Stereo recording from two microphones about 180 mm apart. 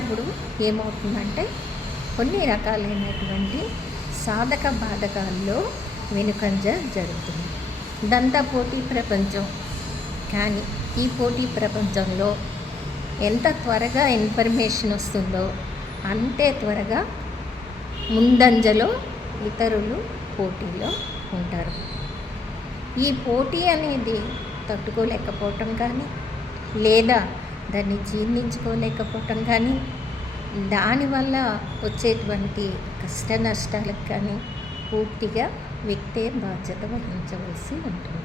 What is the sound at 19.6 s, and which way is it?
Speech, 20° right (ahead or behind).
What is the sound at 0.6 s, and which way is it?
A woman's voice, 20° right (ahead or behind).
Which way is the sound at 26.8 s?
15° right (ahead or behind).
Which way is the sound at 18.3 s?
20° right (ahead or behind).